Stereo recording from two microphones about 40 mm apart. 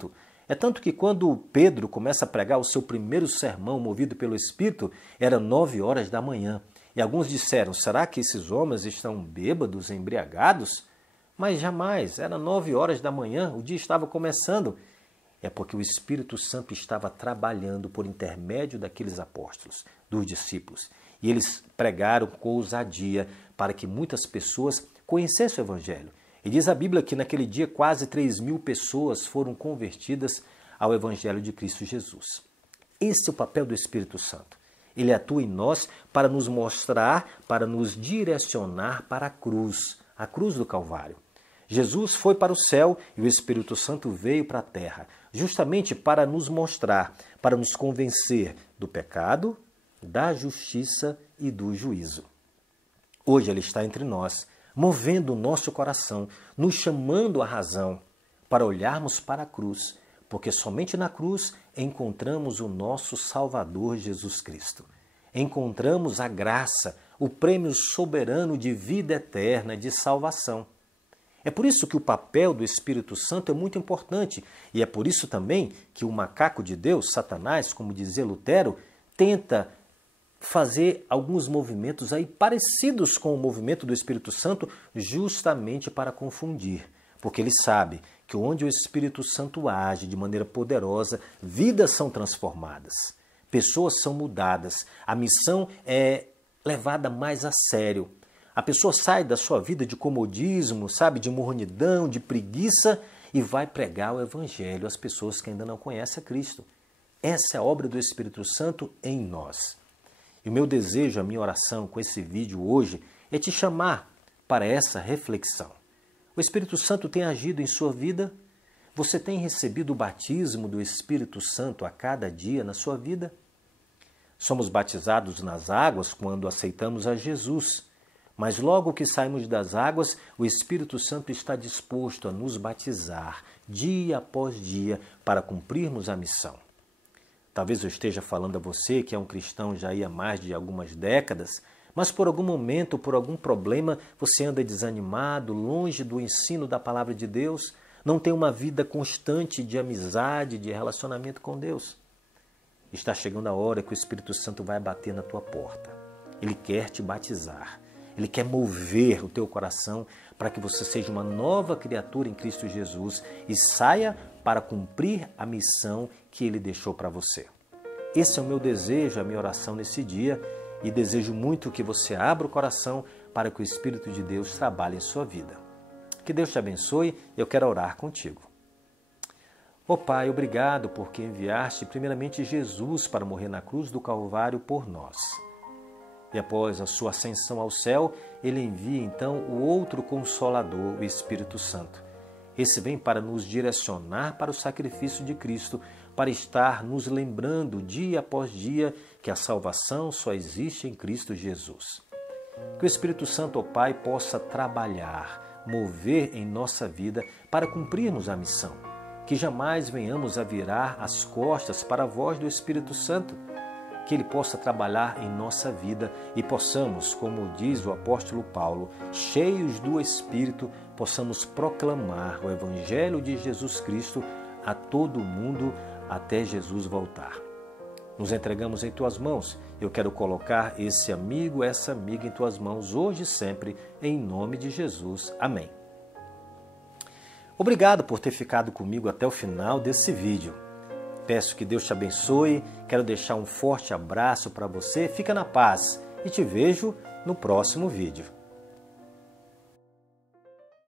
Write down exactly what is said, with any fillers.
Espírito. É tanto que quando Pedro começa a pregar o seu primeiro sermão movido pelo Espírito, era nove horas da manhã. E alguns disseram, será que esses homens estão bêbados, embriagados? Mas jamais, era nove horas da manhã, o dia estava começando. É porque o Espírito Santo estava trabalhando por intermédio daqueles apóstolos, dos discípulos. E eles pregaram com ousadia para que muitas pessoas conhecessem o Evangelho. E diz a Bíblia que naquele dia quase três mil pessoas foram convertidas ao Evangelho de Cristo Jesus. Esse é o papel do Espírito Santo. Ele atua em nós para nos mostrar, para nos direcionar para a cruz, a cruz do Calvário. Jesus foi para o céu e o Espírito Santo veio para a terra, justamente para nos mostrar, para nos convencer do pecado, da justiça e do juízo. Hoje ele está entre nós, movendo o nosso coração, nos chamando à razão para olharmos para a cruz, porque somente na cruz encontramos o nosso Salvador Jesus Cristo. Encontramos a graça, o prêmio soberano de vida eterna, de salvação. É por isso que o papel do Espírito Santo é muito importante e é por isso também que o macaco de Deus, Satanás, como dizia Lutero, tenta fazer alguns movimentos aí parecidos com o movimento do Espírito Santo justamente para confundir, porque ele sabe que onde o Espírito Santo age de maneira poderosa, vidas são transformadas, pessoas são mudadas, a missão é levada mais a sério. A pessoa sai da sua vida de comodismo, sabe, de mornidão, de preguiça e vai pregar o Evangelho às pessoas que ainda não conhecem a Cristo. Essa é a obra do Espírito Santo em nós. E o meu desejo, a minha oração com esse vídeo hoje é te chamar para essa reflexão. O Espírito Santo tem agido em sua vida? Você tem recebido o batismo do Espírito Santo a cada dia na sua vida? Somos batizados nas águas quando aceitamos a Jesus, mas logo que saímos das águas, o Espírito Santo está disposto a nos batizar dia após dia para cumprirmos a missão. Talvez eu esteja falando a você que é um cristão já há mais de algumas décadas, mas por algum momento, por algum problema, você anda desanimado, longe do ensino da palavra de Deus, não tem uma vida constante de amizade, de relacionamento com Deus. Está chegando a hora que o Espírito Santo vai bater na tua porta. Ele quer te batizar. Ele quer mover o teu coração para que você seja uma nova criatura em Cristo Jesus e saia para cumprir a missão que Ele deixou para você. Esse é o meu desejo, a minha oração nesse dia e desejo muito que você abra o coração para que o Espírito de Deus trabalhe em sua vida. Que Deus te abençoe e eu quero orar contigo. Ó Pai, obrigado porque enviaste primeiramente Jesus para morrer na cruz do Calvário por nós. E após a sua ascensão ao céu, Ele envia então o outro Consolador, o Espírito Santo. Esse vem para nos direcionar para o sacrifício de Cristo, para estar nos lembrando dia após dia que a salvação só existe em Cristo Jesus. Que o Espírito Santo, ó Pai, possa trabalhar, mover em nossa vida para cumprirmos a missão. Que jamais venhamos a virar as costas para a voz do Espírito Santo. Que Ele possa trabalhar em nossa vida e possamos, como diz o apóstolo Paulo, cheios do Espírito, possamos proclamar o Evangelho de Jesus Cristo a todo mundo até Jesus voltar. Nos entregamos em Tuas mãos. Eu quero colocar esse amigo, essa amiga em Tuas mãos hoje e sempre, em nome de Jesus. Amém. Obrigado por ter ficado comigo até o final desse vídeo. Peço que Deus te abençoe, quero deixar um forte abraço para você, fica na paz e te vejo no próximo vídeo.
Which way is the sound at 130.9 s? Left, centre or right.
Right.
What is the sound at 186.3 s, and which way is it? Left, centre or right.
Speech, right.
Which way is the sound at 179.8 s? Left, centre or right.
Right.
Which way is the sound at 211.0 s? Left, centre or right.
Right.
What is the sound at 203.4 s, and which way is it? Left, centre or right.
Speech, centre.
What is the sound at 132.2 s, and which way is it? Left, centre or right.
Speech, centre.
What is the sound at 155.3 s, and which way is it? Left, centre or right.
Speech, right.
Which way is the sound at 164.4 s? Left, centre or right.
Centre.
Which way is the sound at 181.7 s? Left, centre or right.
Right.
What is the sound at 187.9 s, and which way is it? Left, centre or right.
Speech, right.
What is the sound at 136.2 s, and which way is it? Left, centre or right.
Speech, right.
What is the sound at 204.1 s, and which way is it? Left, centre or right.
Speech, right.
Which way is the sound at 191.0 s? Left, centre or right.
Right.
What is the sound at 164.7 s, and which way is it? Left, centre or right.
Speech, right.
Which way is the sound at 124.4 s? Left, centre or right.
Right.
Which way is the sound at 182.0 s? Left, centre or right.
Centre.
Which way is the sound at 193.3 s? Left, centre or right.
Right.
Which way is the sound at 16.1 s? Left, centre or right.
Centre.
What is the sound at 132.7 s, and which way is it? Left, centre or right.
Speech, right.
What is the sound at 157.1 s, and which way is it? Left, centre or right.
Speech, right.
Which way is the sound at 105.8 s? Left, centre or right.
Right.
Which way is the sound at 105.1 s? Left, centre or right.
Right.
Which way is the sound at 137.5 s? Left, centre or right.
Right.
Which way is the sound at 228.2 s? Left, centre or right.
Right.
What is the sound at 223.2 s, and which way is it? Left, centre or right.
Speech, right.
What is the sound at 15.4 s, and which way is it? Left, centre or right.
Speech, right.